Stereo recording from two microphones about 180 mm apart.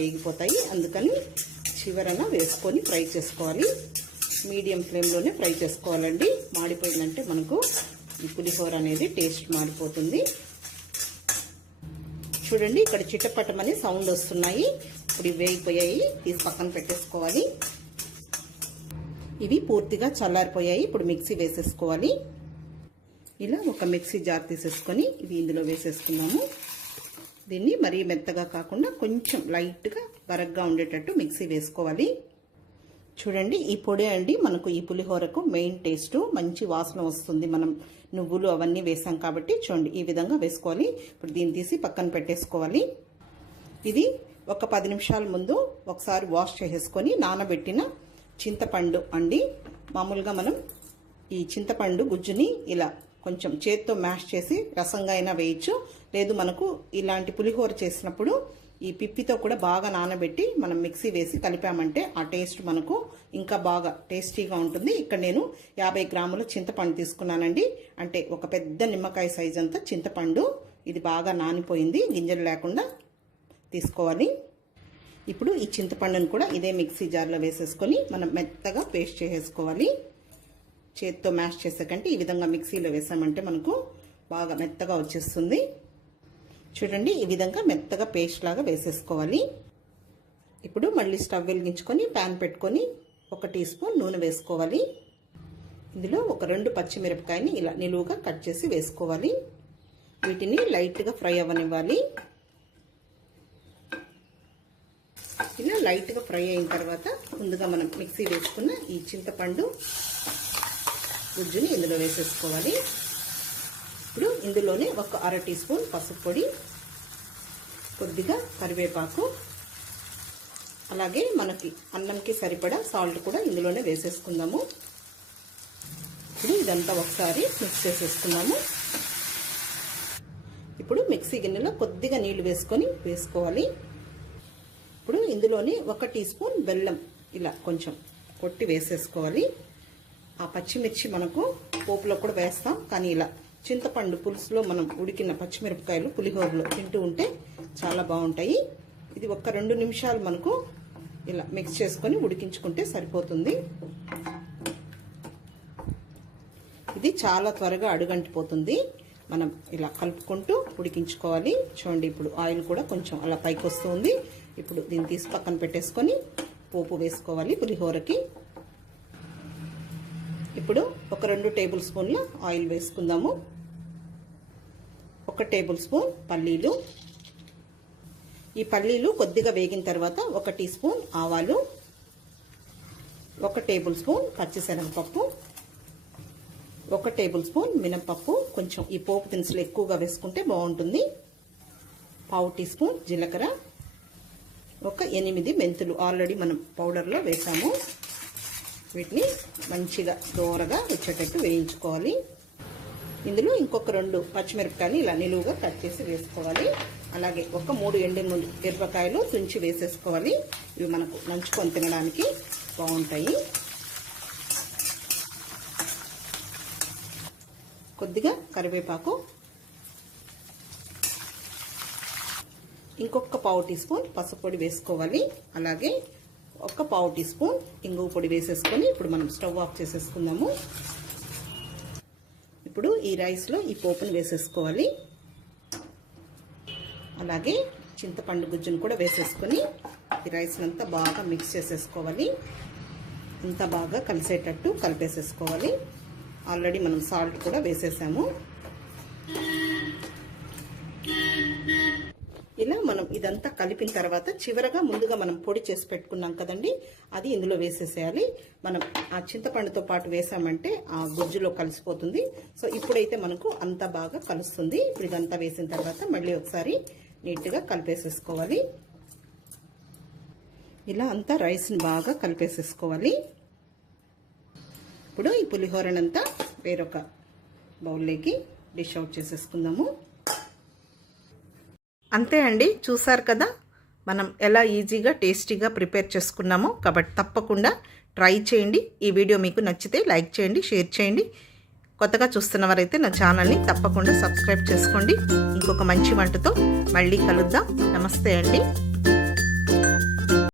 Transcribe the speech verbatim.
వేగిపోతాయి. అందుకని చివరన వేసుకొని ఫ్రై చేసుకోవాలి. మీడియం ఫ్లేమ్లోనే ఫ్రై చేసుకోవాలండి. మాడిపోయిందంటే మనకు ఈ పులిహోర అనేది టేస్ట్ మాడిపోతుంది. చూడండి ఇక్కడ చిట్టపట్టమని సౌండ్ వస్తున్నాయి. ఇప్పుడు ఇవి వేగిపోయాయి, తీసి పక్కన పెట్టేసుకోవాలి. ఇవి పూర్తిగా చల్లారిపోయాయి. ఇప్పుడు మిక్సీ వేసేసుకోవాలి. ఇలా ఒక మిక్సీ జార్ తీసేసుకొని ఇది ఇందులో వేసేసుకున్నాము. దీన్ని మరీ మెత్తగా కాకుండా కొంచెం లైట్గా బరగ్గా ఉండేటట్టు మిక్సీ వేసుకోవాలి. చూడండి ఈ పొడి అండి మనకు ఈ పులిహోరకు మెయిన్ టేస్ట్. మంచి వాసన వస్తుంది. మనం నువ్వులు అవన్నీ వేసాం కాబట్టి చూడండి ఈ విధంగా వేసుకోవాలి. ఇప్పుడు దీన్ని తీసి పక్కన పెట్టేసుకోవాలి. ఇది ఒక పది నిమిషాల ముందు ఒకసారి వాష్ చేసేసుకొని నానబెట్టిన చింతపండు అండి. మామూలుగా మనం ఈ చింతపండు గుజ్జుని ఇలా కొంచెం చేత్తో మ్యాష్ చేసి రసంగా అయినా వేయచ్చు. లేదు మనకు ఇలాంటి పులిహోర చేసినప్పుడు ఈ పిప్పితో కూడా బాగా నానబెట్టి మనం మిక్సీ వేసి కలిపామంటే ఆ టేస్ట్ మనకు ఇంకా బాగా టేస్టీగా ఉంటుంది. ఇక్కడ నేను యాభై గ్రాముల చింతపండు తీసుకున్నానండి. అంటే ఒక పెద్ద నిమ్మకాయ సైజ్ అంతా చింతపండు. ఇది బాగా నానిపోయింది, గింజలు లేకుండా తీసుకోవాలి. ఇప్పుడు ఈ చింతపండును కూడా ఇదే మిక్సీ జార్లో వేసేసుకొని మనం మెత్తగా పేస్ట్ చేసేసుకోవాలి. చేత్తో మ్యాష్ చేసే కంటే ఈ విధంగా మిక్సీలో వేసామంటే మనకు బాగా మెత్తగా వచ్చేస్తుంది. చూడండి ఈ విధంగా మెత్తగా పేస్ట్ లాగా వేసేసుకోవాలి. ఇప్పుడు మళ్ళీ స్టవ్ వెలిగించుకొని ప్యాన్ పెట్టుకొని ఒక టీ స్పూన్ నూనె వేసుకోవాలి. ఇందులో ఒక రెండు పచ్చిమిరపకాయని ఇలా నిలువుగా కట్ చేసి వేసుకోవాలి. వీటిని లైట్గా ఫ్రై అవ్వనివ్వాలి. ఇలా లైట్గా ఫ్రై అయిన తర్వాత ముందుగా మనం మిక్సీ వేసుకున్న ఈ చింతపండు గుజ్జుని ఇందులో వేసేసుకోవాలి. ఇప్పుడు ఇందులోనే ఒక అర టీ స్పూన్ పసుపు పొడి, కొద్దిగా కరివేపాకు, అలాగే మనకి అన్నంకి సరిపడా సాల్ట్ కూడా ఇందులోనే వేసేసుకుందాము. ఇప్పుడు ఇదంతా ఒకసారి మిక్స్ చేసేసుకుందాము. ఇప్పుడు మిక్సీ గిన్నెలో కొద్దిగా నీళ్లు వేసుకొని వేసుకోవాలి. ఇప్పుడు ఇందులోనే ఒక టీ స్పూన్ బెల్లం ఇలా కొంచెం కొట్టి వేసేసుకోవాలి. ఆ పచ్చిమిర్చి మనకు పోపులో కూడా వేస్తాం, కానీ ఇలా చింతపండు పులుసులో మనం ఉడికిన పచ్చిమిరపకాయలు పులిహోరలో తింటూ ఉంటే చాలా బాగుంటాయి. ఇది ఒక రెండు నిమిషాలు మనకు ఇలా మిక్స్ చేసుకొని ఉడికించుకుంటే సరిపోతుంది. ఇది చాలా త్వరగా అడుగంటిపోతుంది. మనం ఇలా కలుపుకుంటూ ఉడికించుకోవాలి. చూడండి ఇప్పుడు ఆయిల్ కూడా కొంచెం అలా పైకి వస్తుంది. ఇప్పుడు దీన్ని తీసి పక్కన పెట్టేసుకొని పోపు వేసుకోవాలి పులిహోరకి. ఇప్పుడు ఒక రెండు టేబుల్ స్పూన్ల ఆయిల్ వేసుకుందాము. ఒక టేబుల్ స్పూన్ పల్లీలు. ఈ పల్లీలు కొద్దిగా వేగిన తర్వాత ఒక టీ స్పూన్ ఆవాలు, ఒక టేబుల్ స్పూన్ పచ్చిశనగపప్పు, ఒక టేబుల్ స్పూన్ మినపప్పు. కొంచెం ఈ పోపు దినుసులు ఎక్కువగా వేసుకుంటే బాగుంటుంది. పావు టీ స్పూన్ జీలకర్ర, ఒక ఎనిమిది మెంతులు ఆల్రెడీ మనం పౌడర్లో వేసాము. వీటిని మంచిగా దోరగా వచ్చేటట్టు వేయించుకోవాలి. ఇందులో ఇంకొక రెండు పచ్చిమిరపకాయలు ఇలా నిలువుగా కట్ చేసి వేసుకోవాలి. అలాగే ఒక మూడు ఎండు మిరపకాయలు తుంచి వేసేసుకోవాలి. ఇవి మనకు నంచుకొని తినడానికి బాగుంటాయి. కొద్దిగా కరివేపాకు, ఇంకొక పావు టీ స్పూన్ పసుపు పొడి వేసుకోవాలి. అలాగే ఒక పావు టీ స్పూన్ ఇంగువ పొడి వేసేసుకొని ఇప్పుడు మనం స్టవ్ ఆఫ్ చేసేసుకుందాము. ఇప్పుడు ఈ రైస్లో ఈ పోపుని వేసేసుకోవాలి. అలాగే చింతపండు గుజ్జును కూడా వేసేసుకొని ఈ రైస్ని అంతా బాగా మిక్స్ చేసేసుకోవాలి. అంతా బాగా కలిసేటట్టు కలిపేసేసుకోవాలి. ఆల్రెడీ మనం సాల్ట్ కూడా వేసేసాము. ఇలా మనం ఇదంతా కలిపిన తర్వాత చివరగా ముందుగా మనం పొడి చేసి పెట్టుకున్నాం కదండి, అది ఇందులో వేసేసేయాలి. మనం ఆ చింతపండుతో పాటు వేసామంటే ఆ గుజ్జులో కలిసిపోతుంది. సో ఇప్పుడైతే మనకు అంతా బాగా కలుస్తుంది. ఇప్పుడు ఇదంతా వేసిన తర్వాత మళ్ళీ ఒకసారి నీట్గా కలిపేసేసుకోవాలి. ఇలా అంతా రైస్ని బాగా కలిపేసేసుకోవాలి. ఇప్పుడు ఈ పులిహోరనంతా వేరొక బౌల్లోకి డిష్ అవుట్ చేసేసుకుందాము. అంతే అండి, చూసారు కదా మనం ఎలా ఈజీగా టేస్టీగా ప్రిపేర్ చేసుకున్నామో. కాబట్టి తప్పకుండా ట్రై చేయండి. ఈ వీడియో మీకు నచ్చితే లైక్ చేయండి, షేర్ చేయండి. కొత్తగా చూస్తున్నవారైతే నా ఛానల్ని తప్పకుండా సబ్స్క్రైబ్ చేసుకోండి. ఇంకొక మంచి వంటతో మళ్ళీ కలుద్దాం. నమస్తే అండి.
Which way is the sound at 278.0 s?
50° right (ahead or behind).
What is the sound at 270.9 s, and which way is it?
Speech, 40° right (ahead or behind).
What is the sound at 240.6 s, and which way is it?
A woman's voice, 45° right (ahead or behind).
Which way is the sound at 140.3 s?
50° right (ahead or behind).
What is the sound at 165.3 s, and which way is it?
A woman's voice, 40° right (ahead or behind).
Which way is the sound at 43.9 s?
35° right (ahead or behind).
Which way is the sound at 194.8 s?
35° right (ahead or behind).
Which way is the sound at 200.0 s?
45° right (ahead or behind).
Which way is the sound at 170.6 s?
35° right (ahead or behind).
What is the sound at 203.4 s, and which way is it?
Speech, 30° right (ahead or behind).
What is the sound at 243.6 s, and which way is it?
A woman's voice, 45° right (ahead or behind).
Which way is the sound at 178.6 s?
40° right (ahead or behind).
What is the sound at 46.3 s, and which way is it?
Speech, 30° right (ahead or behind).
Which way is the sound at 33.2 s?
30° right (ahead or behind).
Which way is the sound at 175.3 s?
35° right (ahead or behind).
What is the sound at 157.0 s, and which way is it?
A woman's voice, 35° right (ahead or behind).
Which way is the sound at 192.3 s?
30° right (ahead or behind).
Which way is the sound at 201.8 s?
35° right (ahead or behind).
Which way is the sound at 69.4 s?
40° right (ahead or behind).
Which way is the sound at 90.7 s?
35° right (ahead or behind).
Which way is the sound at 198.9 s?
45° right (ahead or behind).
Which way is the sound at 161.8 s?
35° right (ahead or behind).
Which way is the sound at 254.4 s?
45° right (ahead or behind).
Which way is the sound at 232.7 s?
45° right (ahead or behind).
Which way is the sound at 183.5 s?
30° right (ahead or behind).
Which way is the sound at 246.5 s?
40° right (ahead or behind).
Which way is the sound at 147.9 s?
35° right (ahead or behind).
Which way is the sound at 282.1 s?
10° left (ahead or behind).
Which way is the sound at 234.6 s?
45° right (ahead or behind).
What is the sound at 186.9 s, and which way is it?
Speech, 30° right (ahead or behind).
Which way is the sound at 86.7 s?
35° right (ahead or behind).